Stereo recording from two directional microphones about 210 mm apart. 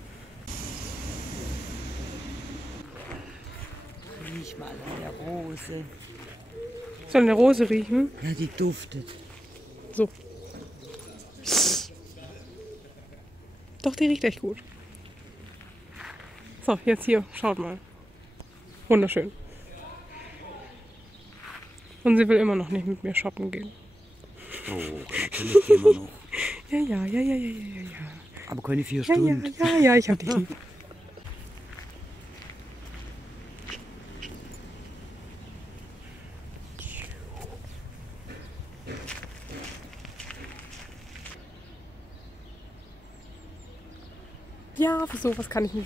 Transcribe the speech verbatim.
Riech mal an der Rose. Soll eine Rose riechen? Ja, die duftet. So. Doch, die riecht echt gut. So, jetzt hier, schaut mal. Wunderschön. Und sie will immer noch nicht mit mir shoppen gehen. Oh, natürlich gehen wir noch. Ja, ja, ja, ja, ja, ja, ja. Aber keine vier ja, Stunden. Ja, ja, ja, ich hab dich lieb. Ja, für sowas kann ich mich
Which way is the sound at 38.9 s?
50° right (ahead or behind).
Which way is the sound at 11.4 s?
Centre (ahead or behind).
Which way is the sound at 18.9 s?
10° right (ahead or behind).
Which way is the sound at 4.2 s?
10° left (ahead or behind).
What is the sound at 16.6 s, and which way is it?
Speech, 5° right (ahead or behind).